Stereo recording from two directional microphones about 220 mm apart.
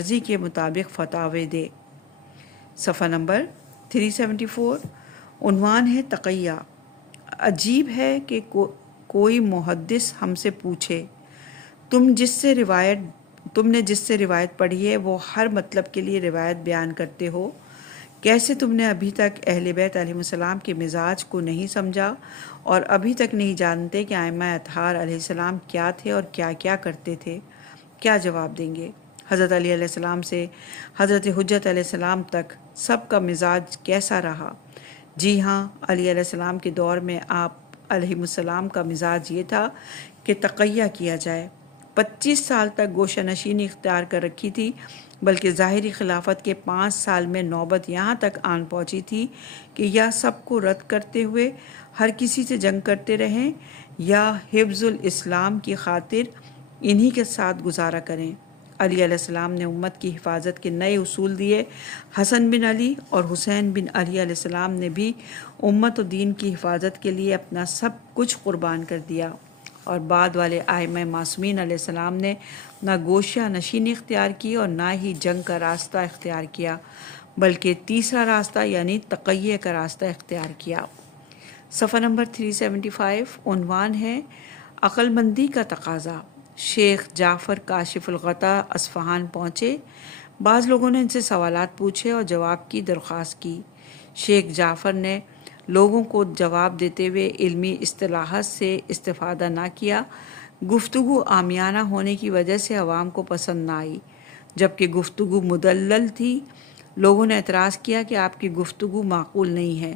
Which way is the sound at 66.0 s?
40° left (ahead or behind).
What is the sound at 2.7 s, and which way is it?
A woman's voice, 40° left (ahead or behind).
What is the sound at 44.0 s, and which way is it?
A woman's voice, 45° left (ahead or behind).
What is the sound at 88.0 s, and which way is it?
A woman's voice, 45° left (ahead or behind).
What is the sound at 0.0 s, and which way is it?
A woman's voice, 40° left (ahead or behind).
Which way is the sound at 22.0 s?
40° left (ahead or behind).